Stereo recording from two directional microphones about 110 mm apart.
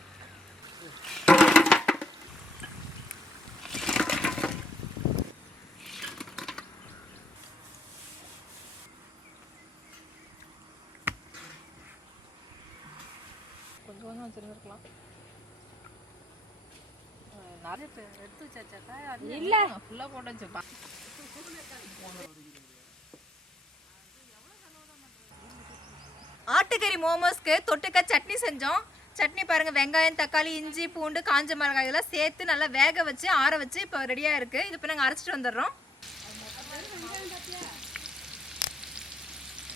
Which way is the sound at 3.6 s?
5° left (ahead or behind).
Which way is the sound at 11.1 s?
15° right (ahead or behind).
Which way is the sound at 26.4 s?
5° left (ahead or behind).